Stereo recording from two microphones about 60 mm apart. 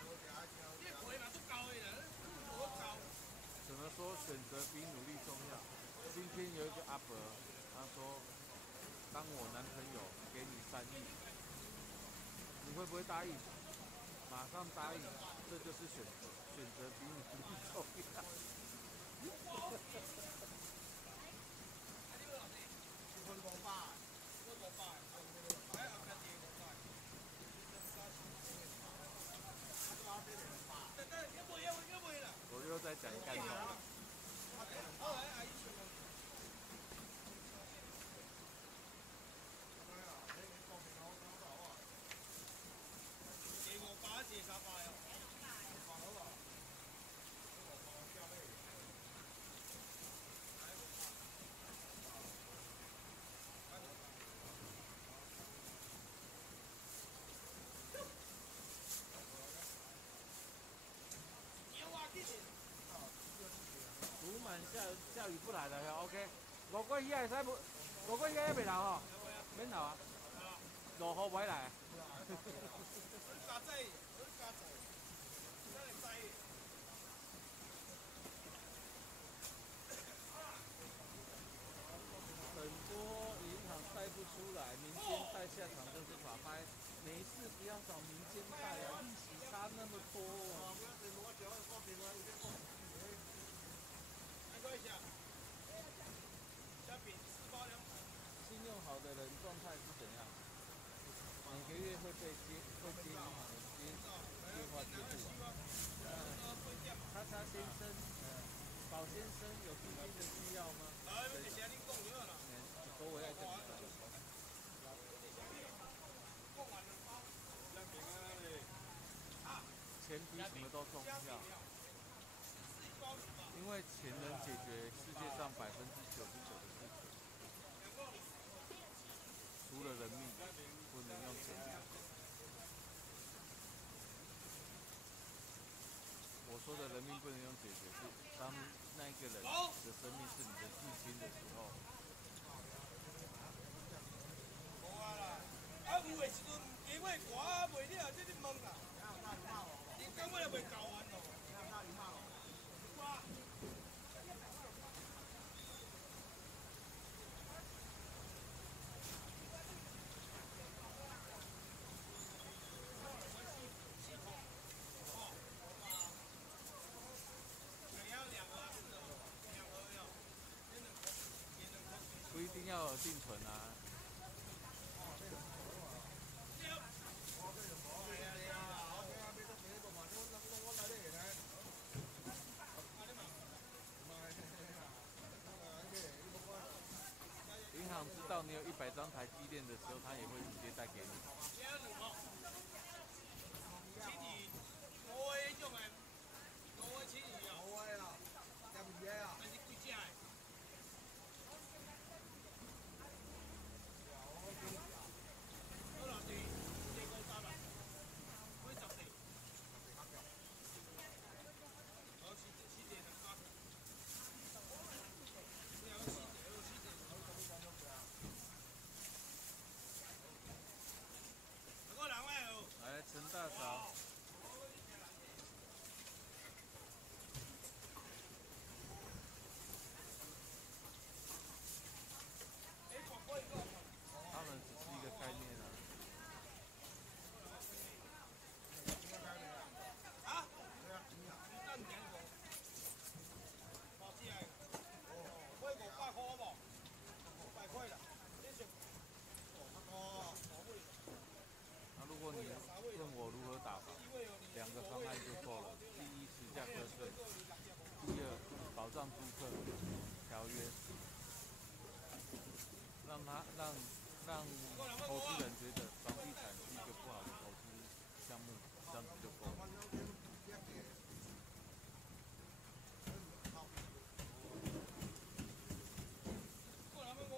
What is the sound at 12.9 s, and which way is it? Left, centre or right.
Speech, centre.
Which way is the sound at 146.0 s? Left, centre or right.
Centre.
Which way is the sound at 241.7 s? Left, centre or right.
Centre.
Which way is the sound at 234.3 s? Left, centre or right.
Centre.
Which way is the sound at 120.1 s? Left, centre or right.
Centre.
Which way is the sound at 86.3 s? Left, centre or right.
Centre.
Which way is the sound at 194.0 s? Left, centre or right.
Centre.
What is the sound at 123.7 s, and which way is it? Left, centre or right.
Speech, centre.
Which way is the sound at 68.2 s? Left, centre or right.
Right.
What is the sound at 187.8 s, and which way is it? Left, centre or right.
Speech, centre.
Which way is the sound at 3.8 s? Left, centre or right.
Centre.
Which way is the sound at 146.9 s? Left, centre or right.
Centre.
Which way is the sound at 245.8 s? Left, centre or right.
Centre.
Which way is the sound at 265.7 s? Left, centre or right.
Centre.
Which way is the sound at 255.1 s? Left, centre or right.
Centre.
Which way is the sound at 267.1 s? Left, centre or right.
Centre.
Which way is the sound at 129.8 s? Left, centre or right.
Centre.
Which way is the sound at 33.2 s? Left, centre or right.
Centre.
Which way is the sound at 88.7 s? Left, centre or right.
Centre.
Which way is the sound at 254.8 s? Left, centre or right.
Centre.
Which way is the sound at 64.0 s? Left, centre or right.
Centre.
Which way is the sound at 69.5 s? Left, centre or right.
Right.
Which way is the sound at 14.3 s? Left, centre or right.
Centre.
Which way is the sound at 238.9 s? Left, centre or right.
Centre.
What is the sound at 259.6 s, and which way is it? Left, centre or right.
Thunder, right.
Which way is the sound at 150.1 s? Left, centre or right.
Centre.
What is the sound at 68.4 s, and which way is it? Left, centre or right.
Speech, right.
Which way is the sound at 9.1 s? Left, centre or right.
Centre.